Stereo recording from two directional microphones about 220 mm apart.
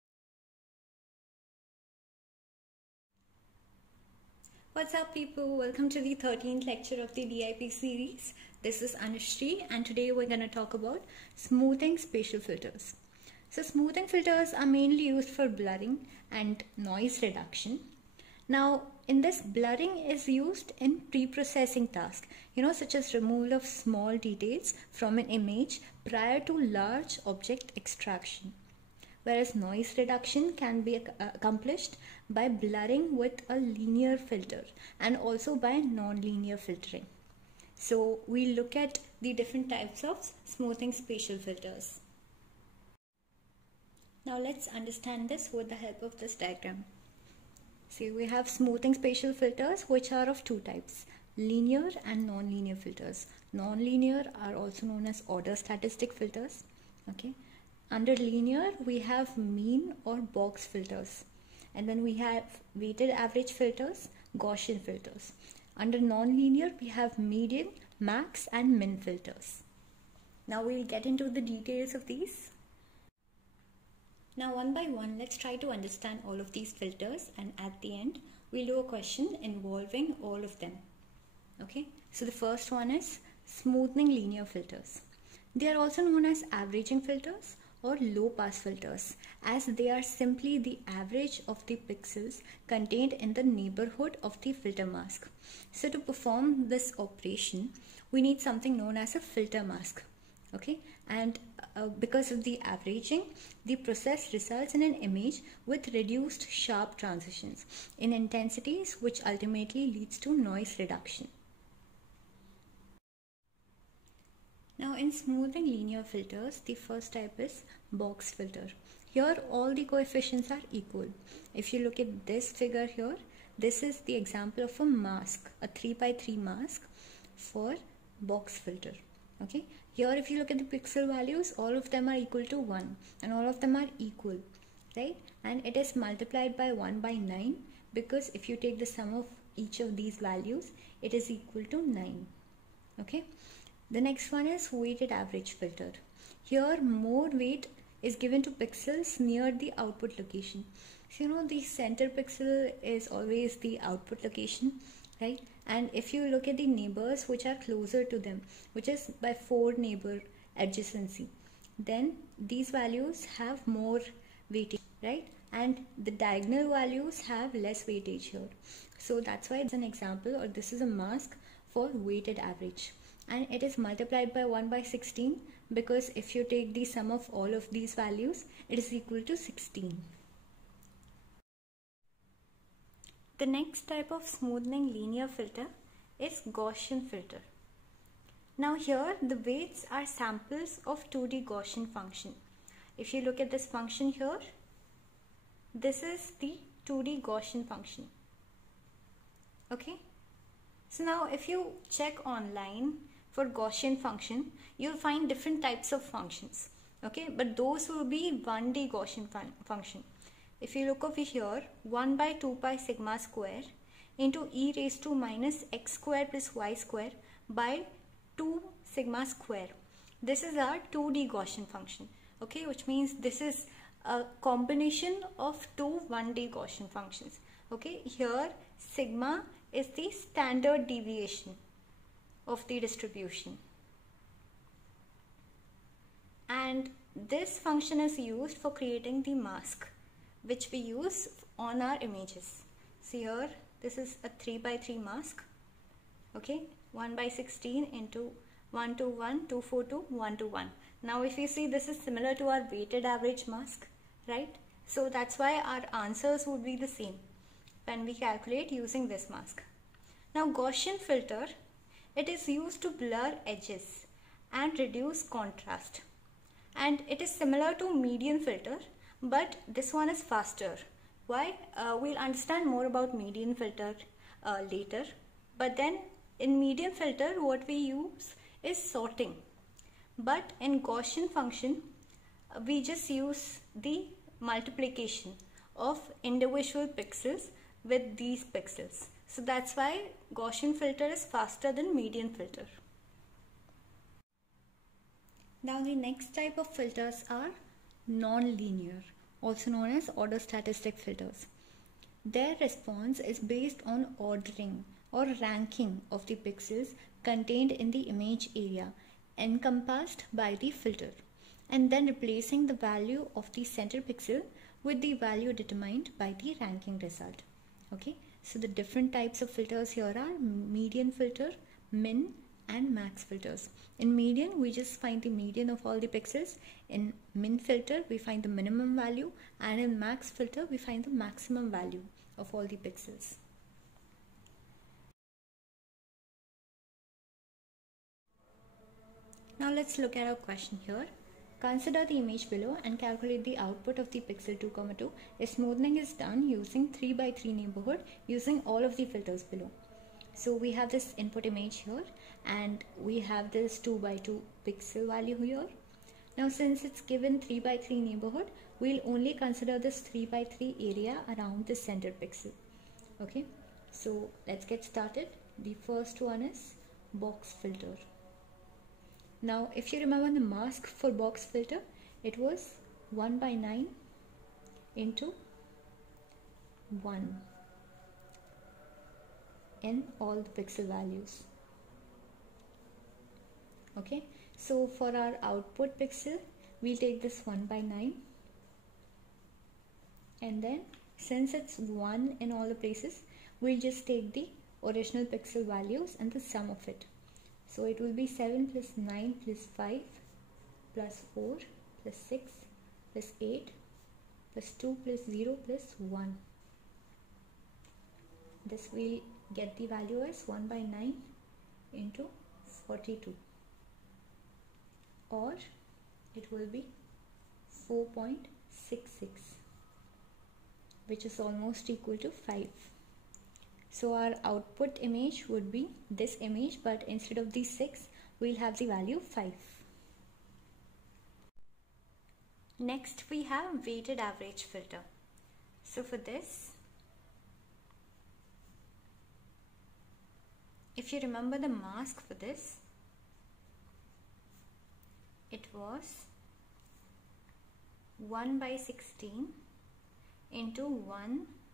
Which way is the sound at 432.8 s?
5° right (ahead or behind).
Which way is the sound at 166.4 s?
45° right (ahead or behind).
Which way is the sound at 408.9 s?
45° right (ahead or behind).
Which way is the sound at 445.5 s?
5° right (ahead or behind).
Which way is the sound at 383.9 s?
45° right (ahead or behind).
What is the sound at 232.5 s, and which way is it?
A woman's voice, 5° right (ahead or behind).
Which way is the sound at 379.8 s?
45° right (ahead or behind).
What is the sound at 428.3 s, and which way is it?
A woman's voice, 45° right (ahead or behind).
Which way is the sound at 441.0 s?
Centre (ahead or behind).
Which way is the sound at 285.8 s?
Centre (ahead or behind).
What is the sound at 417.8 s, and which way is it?
Speech, 45° right (ahead or behind).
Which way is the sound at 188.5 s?
10° right (ahead or behind).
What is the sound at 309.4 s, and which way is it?
A woman's voice, 50° right (ahead or behind).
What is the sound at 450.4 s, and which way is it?
A woman's voice, 5° right (ahead or behind).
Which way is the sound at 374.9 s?
45° right (ahead or behind).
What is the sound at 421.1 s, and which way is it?
Speech, 45° right (ahead or behind).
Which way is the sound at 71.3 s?
5° right (ahead or behind).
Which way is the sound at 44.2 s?
25° right (ahead or behind).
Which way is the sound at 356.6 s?
45° right (ahead or behind).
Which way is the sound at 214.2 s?
Centre (ahead or behind).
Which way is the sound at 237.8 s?
5° right (ahead or behind).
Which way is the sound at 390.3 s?
45° right (ahead or behind).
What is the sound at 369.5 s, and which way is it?
A woman's voice, 45° right (ahead or behind).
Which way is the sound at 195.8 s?
10° right (ahead or behind).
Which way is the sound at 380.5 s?
45° right (ahead or behind).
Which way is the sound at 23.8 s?
45° right (ahead or behind).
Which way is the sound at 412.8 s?
45° right (ahead or behind).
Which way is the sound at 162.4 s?
45° right (ahead or behind).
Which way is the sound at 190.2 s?
5° right (ahead or behind).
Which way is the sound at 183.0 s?
5° right (ahead or behind).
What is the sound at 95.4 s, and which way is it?
A woman's voice, 45° right (ahead or behind).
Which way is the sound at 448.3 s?
5° right (ahead or behind).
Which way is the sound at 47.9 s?
45° right (ahead or behind).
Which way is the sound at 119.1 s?
50° right (ahead or behind).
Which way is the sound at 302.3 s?
50° right (ahead or behind).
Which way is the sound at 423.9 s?
45° right (ahead or behind).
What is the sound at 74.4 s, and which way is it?
A woman's voice, 30° right (ahead or behind).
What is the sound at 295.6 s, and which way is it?
A woman's voice, 30° right (ahead or behind).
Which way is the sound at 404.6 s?
45° right (ahead or behind).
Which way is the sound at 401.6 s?
45° right (ahead or behind).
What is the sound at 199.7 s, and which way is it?
A woman's voice, 5° right (ahead or behind).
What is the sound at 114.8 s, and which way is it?
Speech, 35° right (ahead or behind).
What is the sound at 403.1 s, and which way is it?
A woman's voice, 45° right (ahead or behind).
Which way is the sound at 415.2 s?
45° right (ahead or behind).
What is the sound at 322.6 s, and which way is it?
A woman's voice, 50° right (ahead or behind).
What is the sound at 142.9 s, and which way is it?
A woman's voice, 45° right (ahead or behind).